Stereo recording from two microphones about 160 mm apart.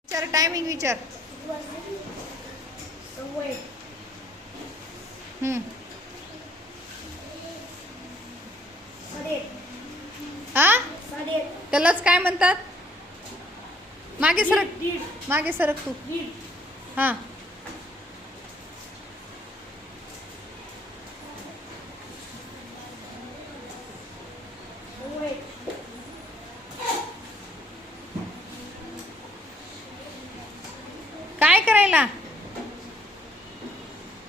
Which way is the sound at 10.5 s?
15° right (ahead or behind).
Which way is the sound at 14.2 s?
10° right (ahead or behind).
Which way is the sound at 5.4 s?
15° right (ahead or behind).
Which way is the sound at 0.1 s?
20° right (ahead or behind).